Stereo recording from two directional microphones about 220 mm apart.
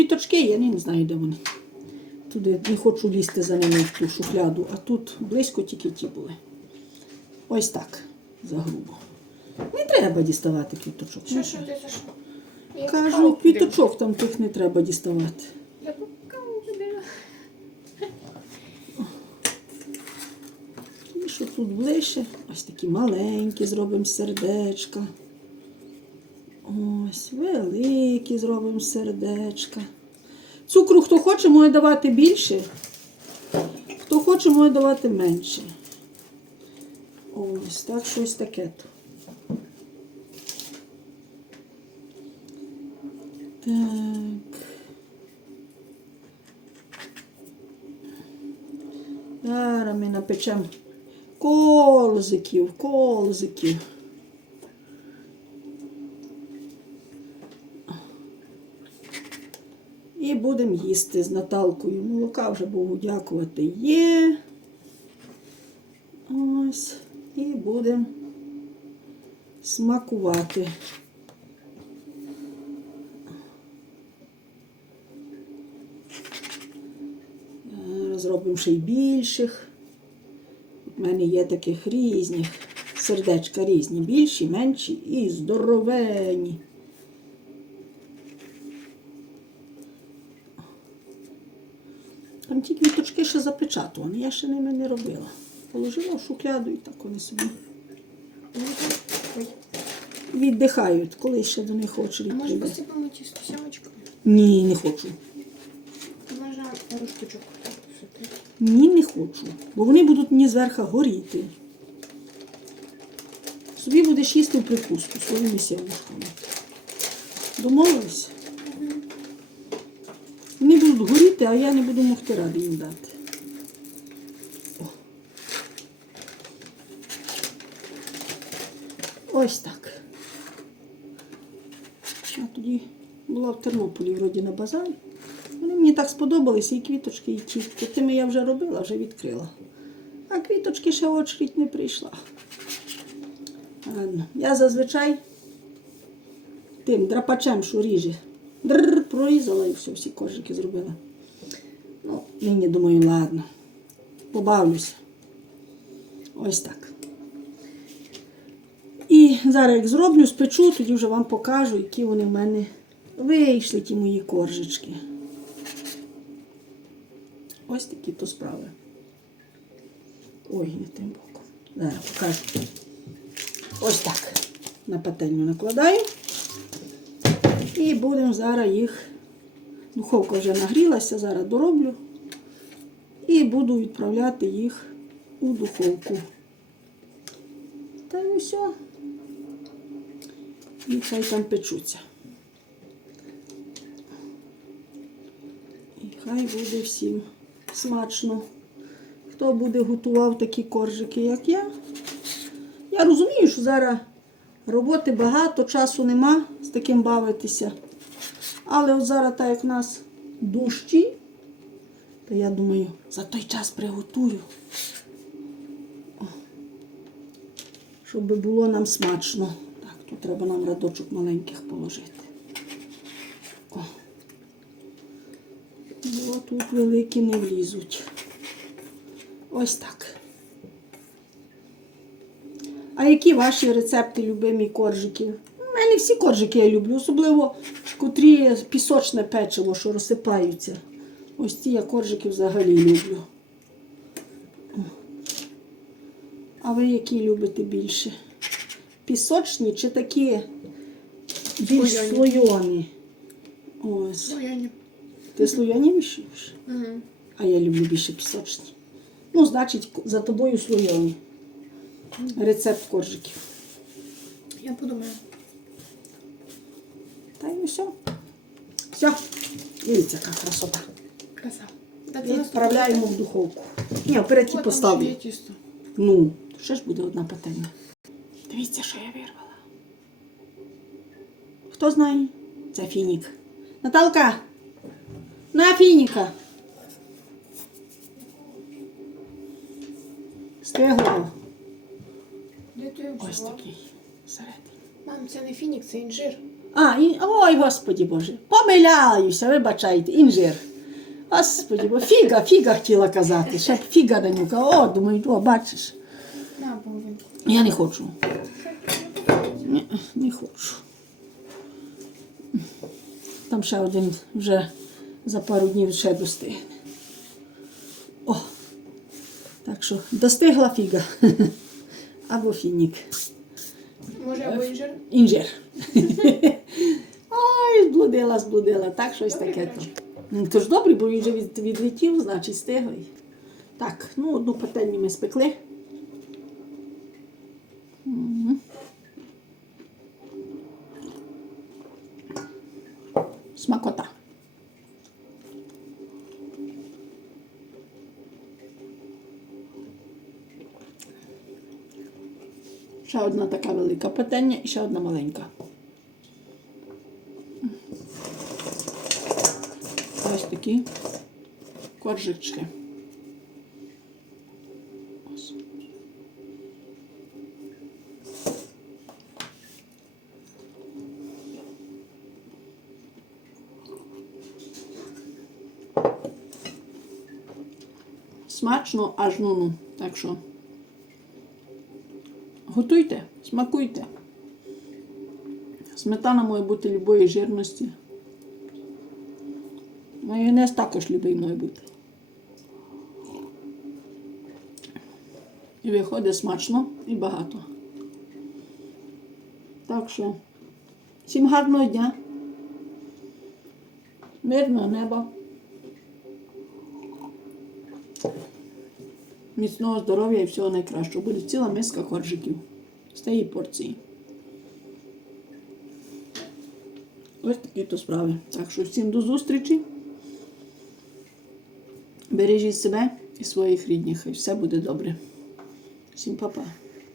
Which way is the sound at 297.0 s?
25° right (ahead or behind).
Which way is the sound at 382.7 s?
20° right (ahead or behind).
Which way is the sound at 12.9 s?
30° right (ahead or behind).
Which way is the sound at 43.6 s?
30° right (ahead or behind).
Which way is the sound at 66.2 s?
30° right (ahead or behind).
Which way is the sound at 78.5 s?
30° right (ahead or behind).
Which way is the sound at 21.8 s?
30° right (ahead or behind).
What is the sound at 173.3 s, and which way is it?
Music, 40° right (ahead or behind).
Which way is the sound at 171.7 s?
30° right (ahead or behind).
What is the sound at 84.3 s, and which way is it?
Speech, 30° right (ahead or behind).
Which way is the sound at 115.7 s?
30° right (ahead or behind).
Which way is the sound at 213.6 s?
20° right (ahead or behind).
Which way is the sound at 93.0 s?
35° right (ahead or behind).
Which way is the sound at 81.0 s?
30° right (ahead or behind).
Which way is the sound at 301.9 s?
25° right (ahead or behind).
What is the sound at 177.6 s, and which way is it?
A child's voice, 30° right (ahead or behind).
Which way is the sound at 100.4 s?
30° right (ahead or behind).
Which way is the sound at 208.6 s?
25° right (ahead or behind).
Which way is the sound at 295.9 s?
40° right (ahead or behind).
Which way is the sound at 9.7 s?
30° right (ahead or behind).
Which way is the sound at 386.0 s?
15° right (ahead or behind).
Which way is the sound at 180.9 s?
25° right (ahead or behind).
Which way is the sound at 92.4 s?
30° right (ahead or behind).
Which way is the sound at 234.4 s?
30° right (ahead or behind).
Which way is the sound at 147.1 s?
25° right (ahead or behind).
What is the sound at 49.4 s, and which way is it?
Speech, 35° right (ahead or behind).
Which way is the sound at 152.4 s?
30° right (ahead or behind).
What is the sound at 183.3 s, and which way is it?
A woman's voice, 35° right (ahead or behind).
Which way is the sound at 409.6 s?
15° right (ahead or behind).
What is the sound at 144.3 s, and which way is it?
Speech, 30° right (ahead or behind).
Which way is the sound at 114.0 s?
35° right (ahead or behind).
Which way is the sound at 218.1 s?
35° right (ahead or behind).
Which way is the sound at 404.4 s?
30° right (ahead or behind).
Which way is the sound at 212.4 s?
35° right (ahead or behind).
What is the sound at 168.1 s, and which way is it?
A woman's voice, 30° right (ahead or behind).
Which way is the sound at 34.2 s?
25° right (ahead or behind).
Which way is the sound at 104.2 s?
30° right (ahead or behind).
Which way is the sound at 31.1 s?
30° right (ahead or behind).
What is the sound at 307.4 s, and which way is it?
Speech, 20° right (ahead or behind).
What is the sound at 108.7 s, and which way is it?
Speech, 30° right (ahead or behind).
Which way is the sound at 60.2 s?
30° right (ahead or behind).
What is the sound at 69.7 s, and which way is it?
Speech, 30° right (ahead or behind).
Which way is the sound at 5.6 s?
20° right (ahead or behind).